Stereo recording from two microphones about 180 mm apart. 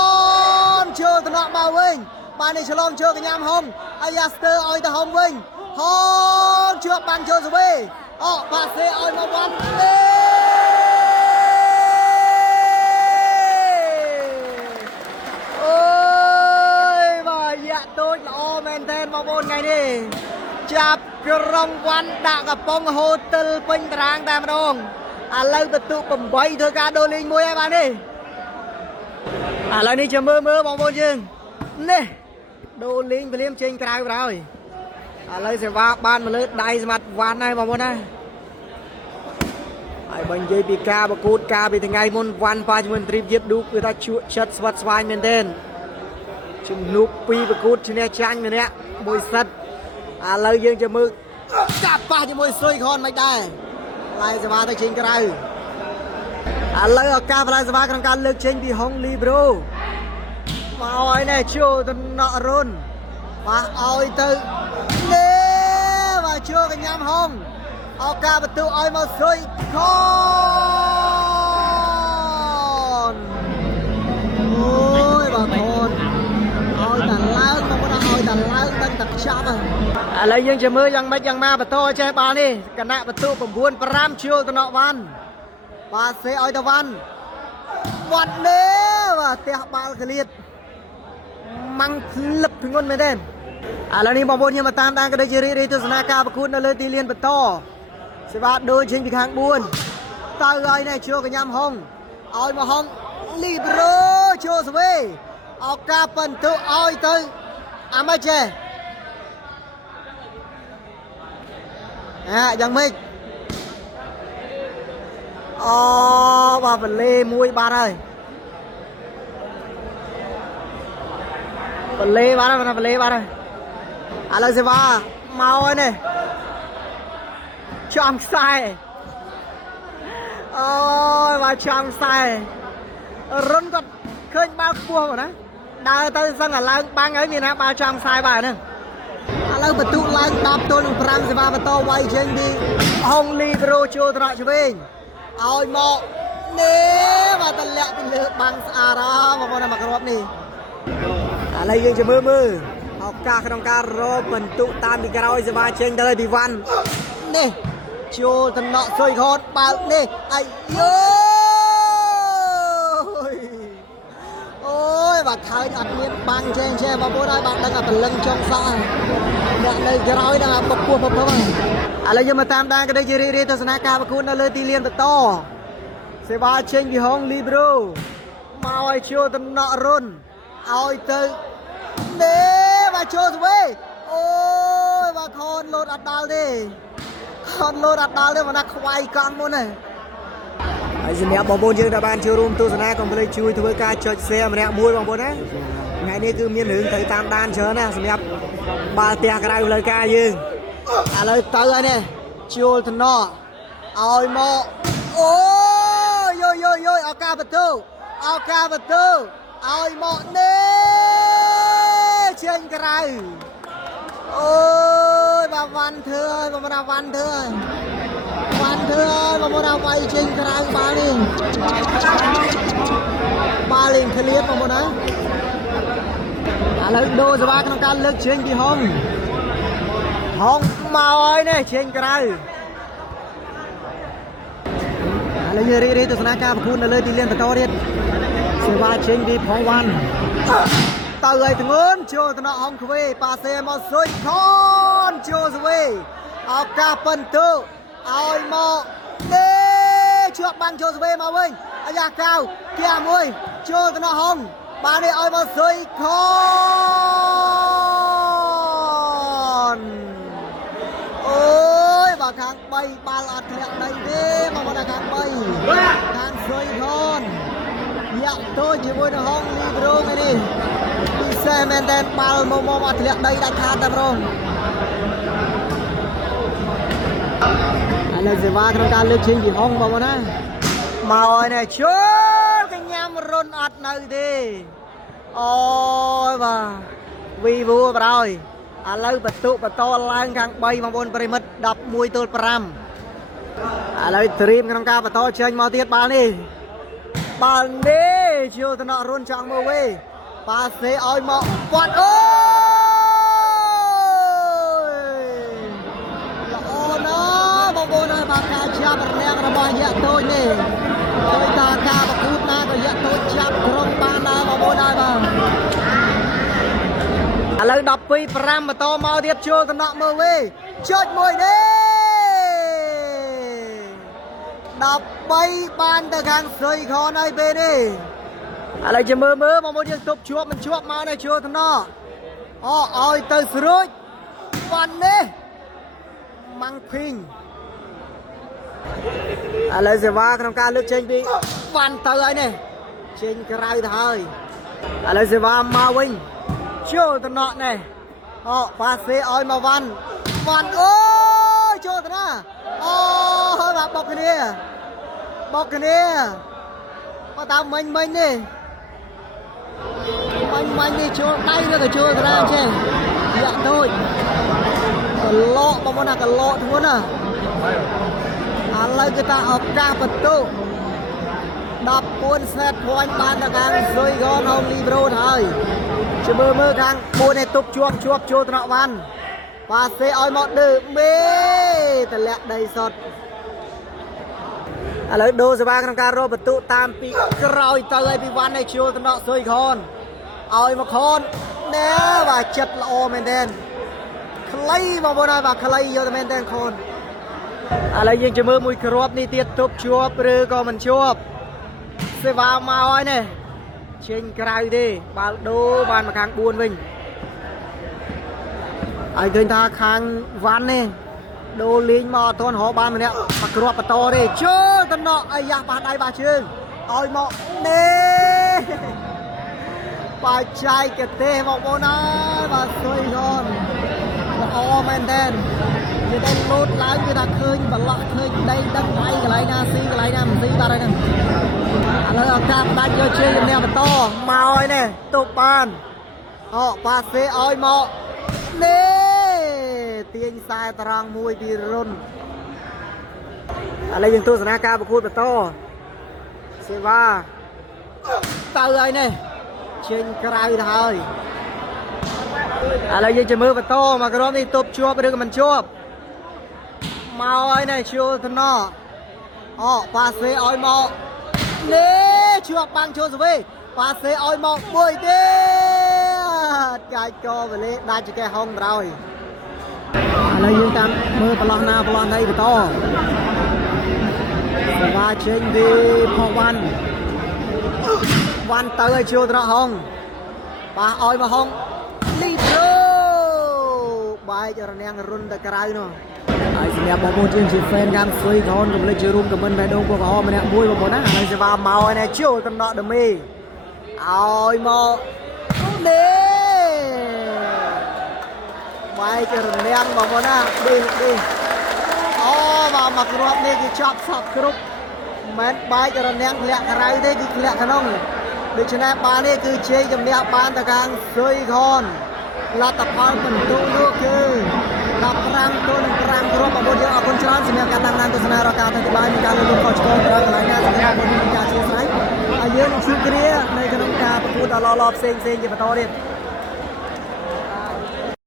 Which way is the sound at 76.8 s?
25° left (ahead or behind).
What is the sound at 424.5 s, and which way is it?
Speech, 25° left (ahead or behind).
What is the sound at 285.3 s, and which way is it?
A man's voice, 10° left (ahead or behind).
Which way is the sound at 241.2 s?
20° left (ahead or behind).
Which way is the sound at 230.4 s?
20° left (ahead or behind).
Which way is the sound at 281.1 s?
15° left (ahead or behind).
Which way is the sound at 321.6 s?
20° left (ahead or behind).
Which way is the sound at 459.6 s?
20° left (ahead or behind).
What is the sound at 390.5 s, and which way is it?
Speech, 25° left (ahead or behind).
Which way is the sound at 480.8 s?
25° left (ahead or behind).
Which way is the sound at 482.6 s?
25° left (ahead or behind).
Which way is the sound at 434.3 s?
10° left (ahead or behind).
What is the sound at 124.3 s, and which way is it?
A man's voice, 20° left (ahead or behind).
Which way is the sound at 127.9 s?
10° left (ahead or behind).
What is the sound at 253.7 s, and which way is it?
Speech, 25° left (ahead or behind).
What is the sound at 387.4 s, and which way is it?
Speech, 30° left (ahead or behind).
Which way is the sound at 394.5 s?
20° left (ahead or behind).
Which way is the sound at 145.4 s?
25° left (ahead or behind).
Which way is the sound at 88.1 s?
20° left (ahead or behind).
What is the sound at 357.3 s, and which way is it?
Speech, 20° left (ahead or behind).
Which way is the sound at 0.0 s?
25° left (ahead or behind).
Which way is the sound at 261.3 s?
20° left (ahead or behind).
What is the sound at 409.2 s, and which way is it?
Speech, 20° left (ahead or behind).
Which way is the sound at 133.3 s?
10° left (ahead or behind).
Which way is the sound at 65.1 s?
20° left (ahead or behind).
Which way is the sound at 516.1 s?
20° left (ahead or behind).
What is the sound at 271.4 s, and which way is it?
Speech, 20° left (ahead or behind).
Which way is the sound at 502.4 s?
20° left (ahead or behind).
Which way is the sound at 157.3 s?
25° left (ahead or behind).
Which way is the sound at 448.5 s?
30° left (ahead or behind).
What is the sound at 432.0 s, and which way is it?
Speech, 25° left (ahead or behind).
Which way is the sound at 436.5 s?
20° left (ahead or behind).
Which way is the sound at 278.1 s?
25° left (ahead or behind).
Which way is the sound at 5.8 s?
20° left (ahead or behind).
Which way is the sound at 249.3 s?
20° left (ahead or behind).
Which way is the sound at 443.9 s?
15° left (ahead or behind).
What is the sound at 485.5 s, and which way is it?
Speech, 20° left (ahead or behind).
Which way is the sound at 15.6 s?
10° left (ahead or behind).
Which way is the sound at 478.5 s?
20° left (ahead or behind).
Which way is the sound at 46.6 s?
10° left (ahead or behind).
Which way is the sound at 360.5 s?
25° left (ahead or behind).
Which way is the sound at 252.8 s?
25° left (ahead or behind).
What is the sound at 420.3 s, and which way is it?
Speech, 20° left (ahead or behind).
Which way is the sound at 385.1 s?
15° left (ahead or behind).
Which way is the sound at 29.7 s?
10° left (ahead or behind).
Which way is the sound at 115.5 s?
15° left (ahead or behind).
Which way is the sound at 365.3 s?
25° left (ahead or behind).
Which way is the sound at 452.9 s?
10° left (ahead or behind).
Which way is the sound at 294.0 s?
20° left (ahead or behind).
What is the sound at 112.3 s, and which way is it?
A man's voice, 20° left (ahead or behind).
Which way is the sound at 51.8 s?
30° left (ahead or behind).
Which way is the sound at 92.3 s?
15° left (ahead or behind).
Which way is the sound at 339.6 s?
15° left (ahead or behind).